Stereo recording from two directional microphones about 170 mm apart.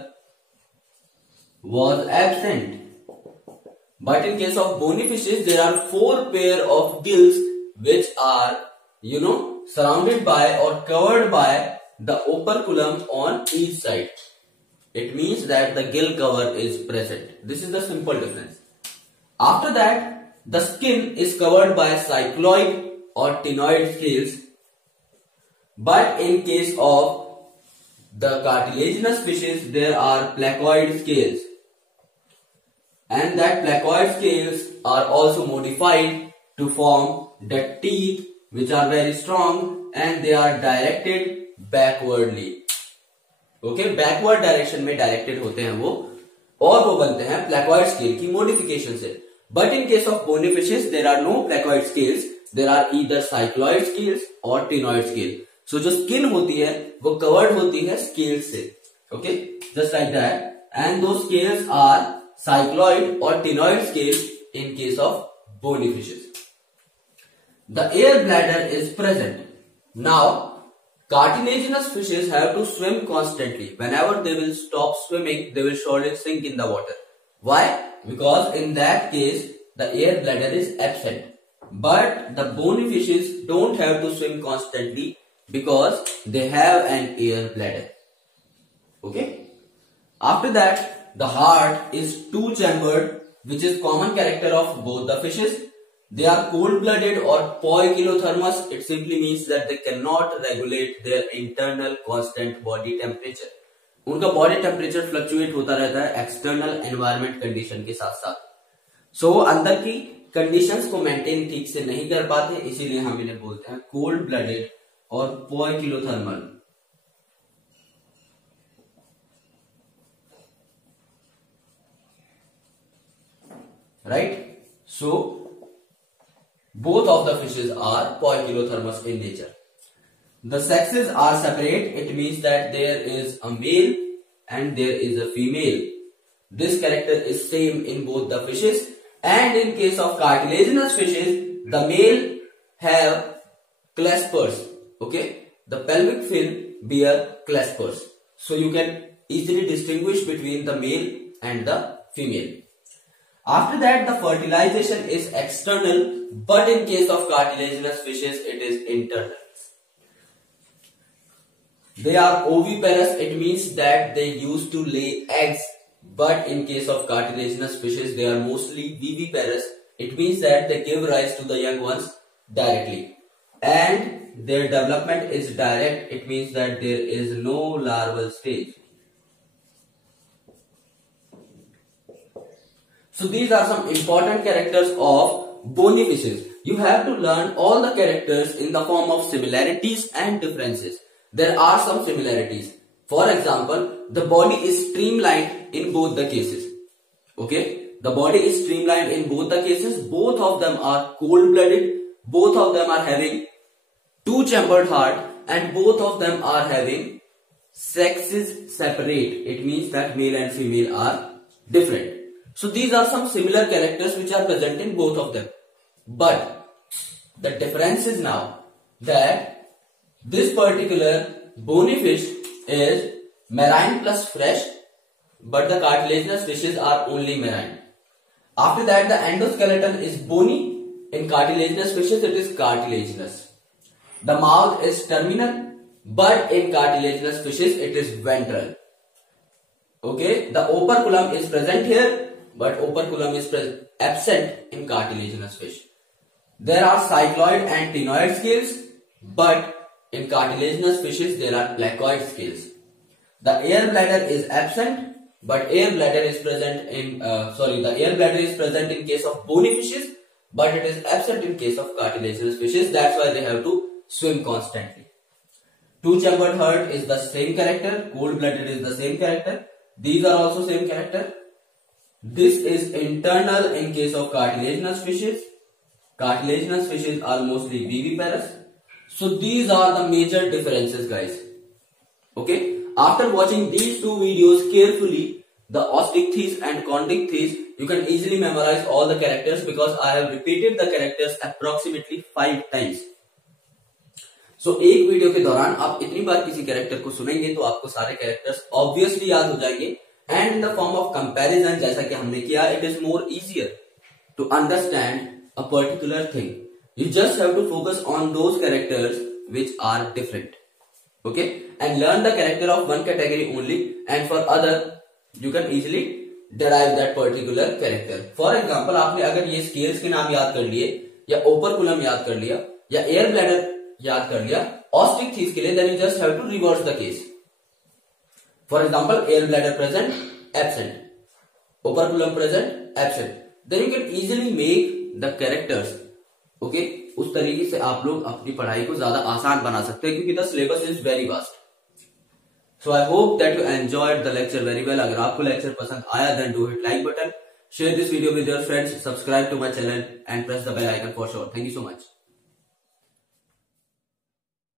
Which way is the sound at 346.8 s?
10° right (ahead or behind).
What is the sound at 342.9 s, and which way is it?
A man's voice, centre (ahead or behind).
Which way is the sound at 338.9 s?
5° right (ahead or behind).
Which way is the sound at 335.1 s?
5° left (ahead or behind).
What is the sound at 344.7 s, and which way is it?
A man's voice, 10° right (ahead or behind).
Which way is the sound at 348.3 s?
10° right (ahead or behind).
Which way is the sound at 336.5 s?
15° right (ahead or behind).